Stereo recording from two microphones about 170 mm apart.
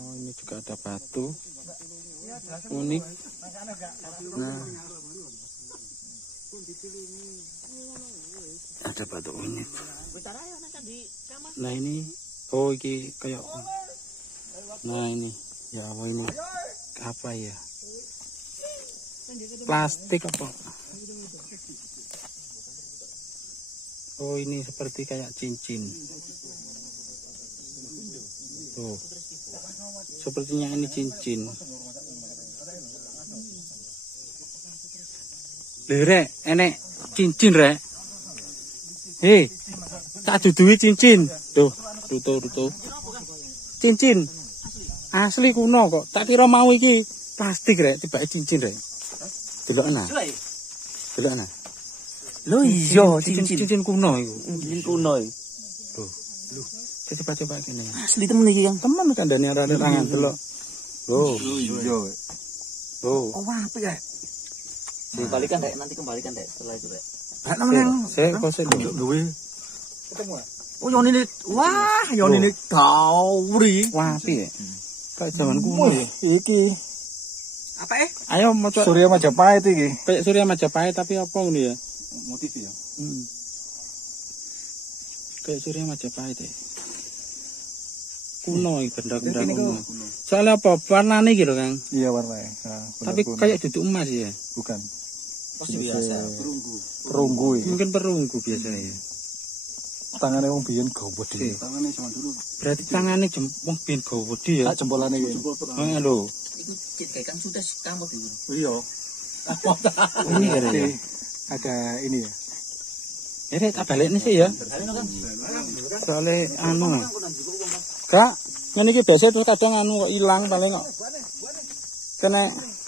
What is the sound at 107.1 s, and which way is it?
Speech, 75° left (ahead or behind).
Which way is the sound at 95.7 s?
35° left (ahead or behind).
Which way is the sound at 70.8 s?
15° right (ahead or behind).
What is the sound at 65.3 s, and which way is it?
Speech, 35° right (ahead or behind).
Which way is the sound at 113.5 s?
5° left (ahead or behind).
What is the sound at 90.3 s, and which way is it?
Speech, 5° left (ahead or behind).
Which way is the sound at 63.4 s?
15° right (ahead or behind).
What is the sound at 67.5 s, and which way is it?
Speech, 15° right (ahead or behind).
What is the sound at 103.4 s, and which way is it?
Cricket, 5° left (ahead or behind).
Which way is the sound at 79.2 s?
Centre (ahead or behind).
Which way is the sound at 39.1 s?
20° left (ahead or behind).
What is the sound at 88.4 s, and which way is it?
Speech, 10° left (ahead or behind).